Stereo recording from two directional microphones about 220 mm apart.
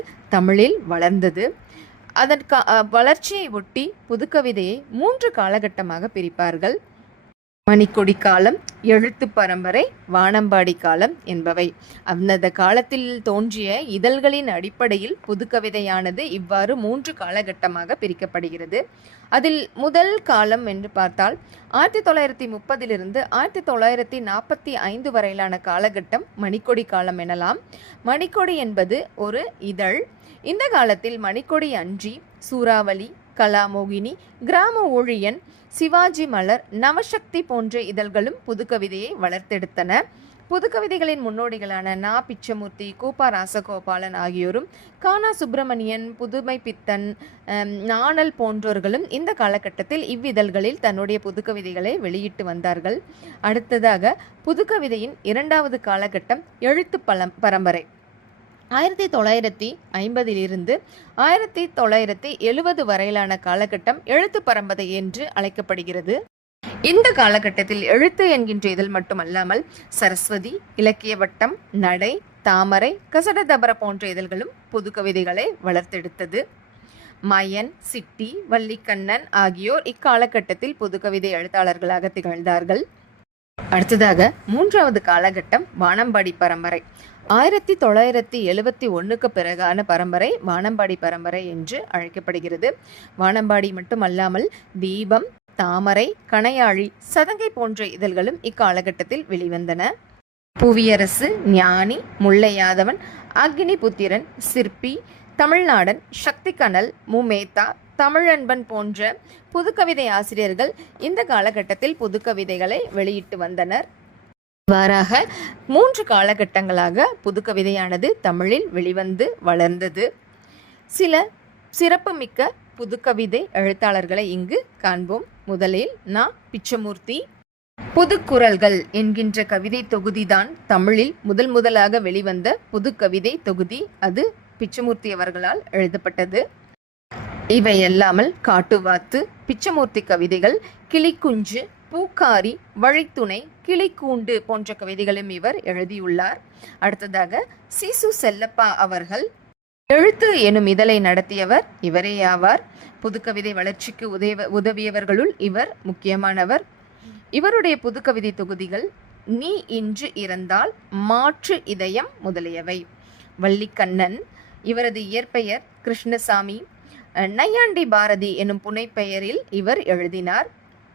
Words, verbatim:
தமிழில் வளர்ந்தது. அதற்கு வளர்ச்சியை ஒட்டி புதுக்கவிதையை மூன்று காலகட்டமாக பிரிப்பார்கள். மணிக்கொடி காலம், எழுத்து பரம்பரை, வானம்பாடி காலம் என்பவை. அந்தந்த காலத்தில் தோன்றிய இதழ்களின் அடிப்படையில் புதுக்கவிதையானது இவ்வாறு மூன்று காலகட்டமாக பிரிக்கப்படுகிறது. அதில் முதல் காலம் என்று பார்த்தால் ஆயிரத்தி தொள்ளாயிரத்தி முப்பதிலிருந்து ஆயிரத்தி தொள்ளாயிரத்தி நாற்பத்தி ஐந்து வரையிலான காலகட்டம் மணிக்கொடி காலம் எனலாம். மணிக்கொடி என்பது ஒரு இதழ். இந்த காலத்தில் மணிக்கொடி அன்றி சூறாவளி, கலாமோகினி, கிராம ஊழியன், சிவாஜி மலர், நவசக்தி போன்ற இதழ்களும் புதுக்கவிதையை வளர்த்தெடுத்தன. புதுக்கவிதைகளின் முன்னோடிகளான நா பிச்சமூர்த்தி, கூப்பா ராசகோபாலன் ஆகியோரும், கானா சுப்பிரமணியன், புதுமை பித்தன், நாணல் போன்றோர்களும் இந்த காலகட்டத்தில் இவ்விதழ்களில் தன்னுடைய புதுக்கவிதைகளை வெளியிட்டு வந்தார்கள். அடுத்ததாக புதுக்கவிதையின் இரண்டாவது காலகட்டம் எழுத்து பலம் பரம்பரை. ஆயிரத்தி தொள்ளாயிரத்தி ஐம்பதிலிருந்து ஆயிரத்தி தொள்ளாயிரத்தி எழுபது வரையிலான காலகட்டம் எழுத்து பரம்பரை என்று அழைக்கப்படுகிறது. இந்த காலகட்டத்தில் எழுத்து என்கின்ற இதழ் மட்டுமல்லாமல் சரஸ்வதி, இலக்கிய வட்டம், நடை, தாமரை, கசடதபர போன்ற இதழ்களும் புதுக்கவிதைகளை வளர்த்தெடுத்தது. மயன், சிட்டி, வள்ளிக்கண்ணன் ஆகியோர் இக்காலகட்டத்தில் புதுக்கவிதை எழுத்தாளர்களாக திகழ்ந்தார்கள். அடுத்ததாக மூன்றாவது காலகட்டம் வானம்பாடி பரம்பரை. ஆயிரத்தி தொள்ளாயிரத்தி எழுபத்தி ஒன்றுக்கு பிறகான பரம்பரை வானம்பாடி பரம்பரை என்று அழைக்கப்படுகிறது. வானம்பாடி மட்டுமல்லாமல் தீபம், தாமரை, கணையாழி, சதங்கை போன்ற இதழ்களும் இக்காலகட்டத்தில் வெளிவந்தன. புவியரசு, ஞானி, முல்லையாதவன், அக்னி புத்திரன், சிற்பி, தமிழ்நாடன், சக்தி கனல், முமேத்தா, தமிழன்பன் போன்ற புதுக்கவிதை ஆசிரியர்கள் இந்த காலகட்டத்தில் புதுக்கவிதைகளை வெளியிட்டு வந்தனர். இவ்வாறாக மூன்று காலகட்டங்களாக புதுக்கவிதையானது தமிழில் வெளிவந்து வளர்ந்தது. சில சிறப்புமிக்க புதுக்கவிதை எழுத்தாளர்களை இங்கு காண்போம். முதலில் நா பிச்சமூர்த்தி. புதுக்குறள்கள் என்கின்ற கவிதை தொகுதிதான் தமிழில் முதல் முதலாக வெளிவந்த புதுக்கவிதை தொகுதி. அது பிச்சமூர்த்தி அவர்களால் எழுதப்பட்டது. இவையல்லாமல் காட்டுவாத்து, பிச்சமூர்த்தி கவிதைகள், கிளிக்குஞ்சு, பூக்காரி, வழித்துணை, கிளிக்கூண்டு போன்ற கவிதைகளும் இவர் எழுதியுள்ளார். அடுத்ததாக சிசு செல்லப்பா அவர்கள் எழுத்து எனும் இதழை நடத்தியவர் இவரே ஆவார். புதுக்கவிதை வளர்ச்சிக்கு உதவ உதவியவர்களுள் இவர் முக்கியமானவர். இவருடைய புதுக்கவிதை தொகுதிகள் நீ இன்று இறந்தால், மாற்று இதயம் முதலியவை. வள்ளிக்கண்ணன், இவரது இயற்பெயர் கிருஷ்ணசாமி. நையாண்டி பாரதி எனும் புனைப்பெயரில் இவர் எழுதினார்.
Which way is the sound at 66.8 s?
40° right (ahead or behind).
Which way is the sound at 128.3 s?
40° right (ahead or behind).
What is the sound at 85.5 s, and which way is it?
A woman's voice, 40° right (ahead or behind).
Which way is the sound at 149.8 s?
35° right (ahead or behind).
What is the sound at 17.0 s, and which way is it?
Speech, 40° right (ahead or behind).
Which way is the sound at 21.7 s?
35° right (ahead or behind).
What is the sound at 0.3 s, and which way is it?
Speech, 35° right (ahead or behind).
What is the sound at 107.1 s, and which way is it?
A woman's voice, 30° right (ahead or behind).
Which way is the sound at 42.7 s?
35° right (ahead or behind).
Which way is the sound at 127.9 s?
40° right (ahead or behind).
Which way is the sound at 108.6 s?
20° right (ahead or behind).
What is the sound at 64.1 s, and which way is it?
A woman's voice, 30° right (ahead or behind).